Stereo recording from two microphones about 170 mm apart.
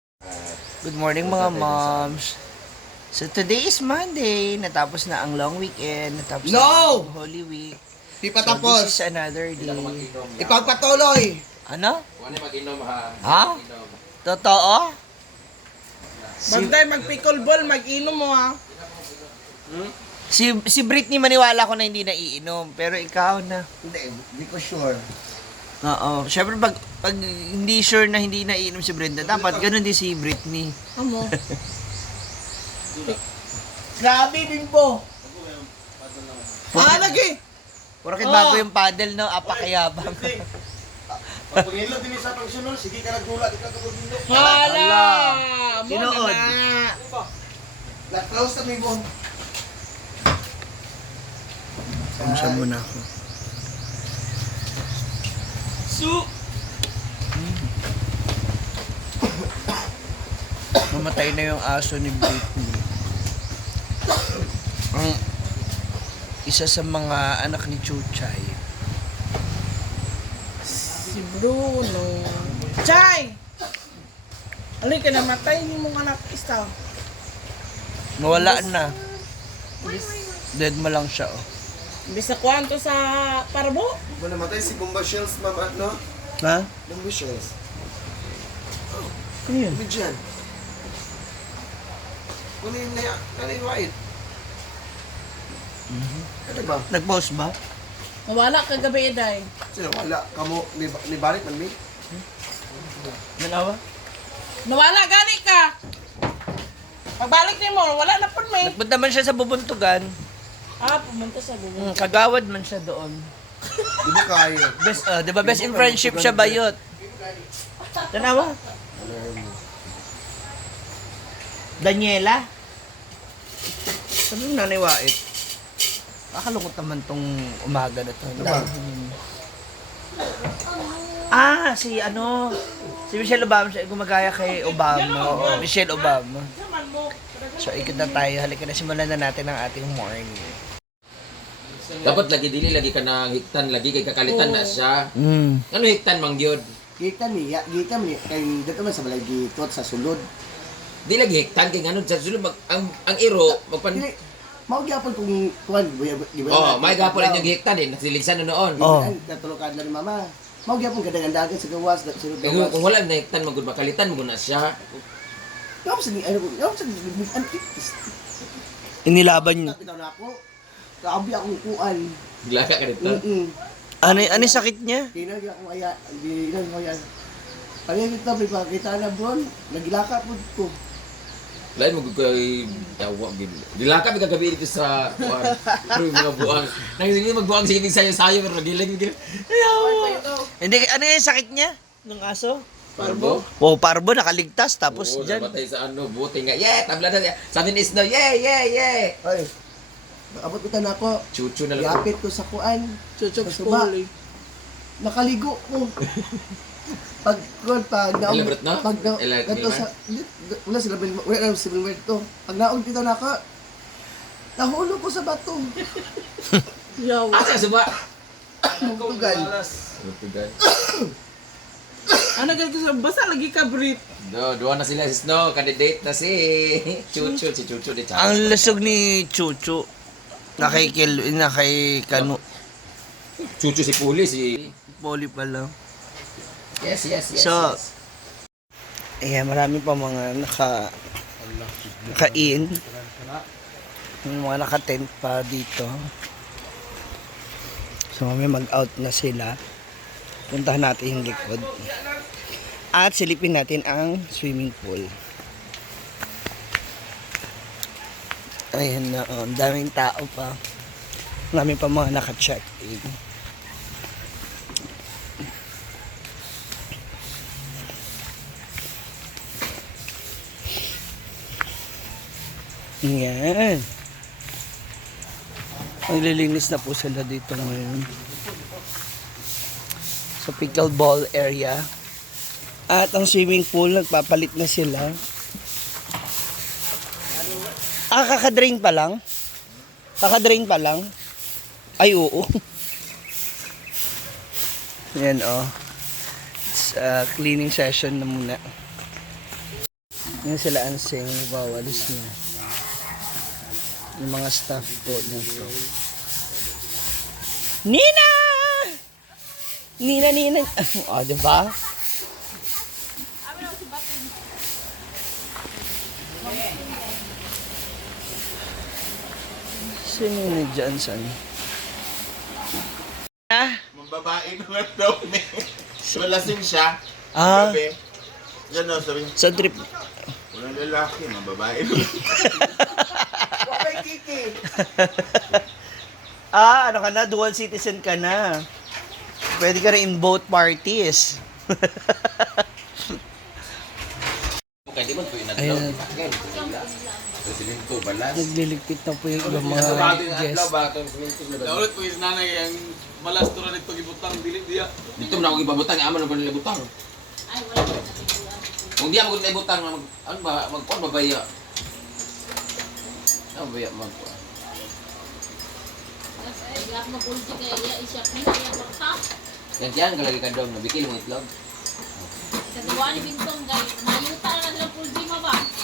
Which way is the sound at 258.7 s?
20° left (ahead or behind).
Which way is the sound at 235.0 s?
5° left (ahead or behind).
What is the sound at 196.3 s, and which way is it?
Speech, 30° right (ahead or behind).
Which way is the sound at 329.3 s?
60° left (ahead or behind).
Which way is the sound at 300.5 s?
15° right (ahead or behind).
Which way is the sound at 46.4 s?
65° left (ahead or behind).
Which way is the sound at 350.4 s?
5° left (ahead or behind).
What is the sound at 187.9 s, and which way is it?
Speech, 40° right (ahead or behind).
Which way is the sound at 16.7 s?
70° left (ahead or behind).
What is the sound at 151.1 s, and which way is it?
A man's voice, 30° right (ahead or behind).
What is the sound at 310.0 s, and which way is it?
Speech, 35° right (ahead or behind).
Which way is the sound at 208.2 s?
40° right (ahead or behind).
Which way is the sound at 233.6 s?
40° right (ahead or behind).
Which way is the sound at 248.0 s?
40° left (ahead or behind).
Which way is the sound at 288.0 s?
35° left (ahead or behind).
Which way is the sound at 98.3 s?
45° left (ahead or behind).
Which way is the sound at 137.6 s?
5° left (ahead or behind).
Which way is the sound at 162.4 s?
30° right (ahead or behind).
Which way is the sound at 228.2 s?
10° left (ahead or behind).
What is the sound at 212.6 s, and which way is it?
Speech, 5° right (ahead or behind).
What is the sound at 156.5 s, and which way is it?
A man's voice, 40° right (ahead or behind).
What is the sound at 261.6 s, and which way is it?
Speech, 35° left (ahead or behind).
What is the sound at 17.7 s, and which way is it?
Speech, 45° left (ahead or behind).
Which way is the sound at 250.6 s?
40° left (ahead or behind).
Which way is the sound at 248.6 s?
50° left (ahead or behind).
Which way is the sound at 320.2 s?
10° right (ahead or behind).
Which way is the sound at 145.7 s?
30° right (ahead or behind).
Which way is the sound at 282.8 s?
35° left (ahead or behind).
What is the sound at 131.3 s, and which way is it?
Speech, 5° left (ahead or behind).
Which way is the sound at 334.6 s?
15° left (ahead or behind).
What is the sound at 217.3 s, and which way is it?
Speech, 45° right (ahead or behind).